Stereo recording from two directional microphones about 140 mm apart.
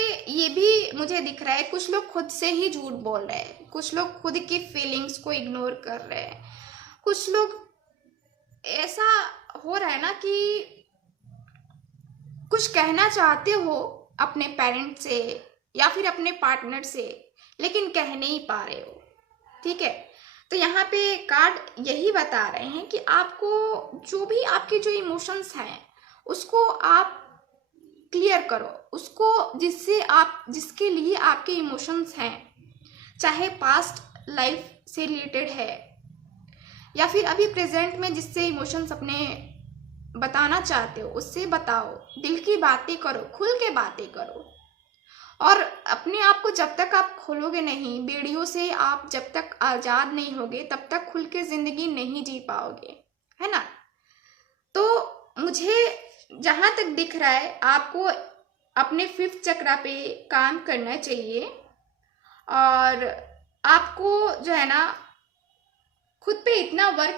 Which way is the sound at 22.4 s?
25° right (ahead or behind).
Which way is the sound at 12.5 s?
25° right (ahead or behind).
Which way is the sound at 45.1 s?
25° right (ahead or behind).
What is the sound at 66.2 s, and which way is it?
A woman's voice, 30° right (ahead or behind).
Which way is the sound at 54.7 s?
20° right (ahead or behind).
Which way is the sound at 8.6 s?
25° right (ahead or behind).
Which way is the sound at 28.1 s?
25° right (ahead or behind).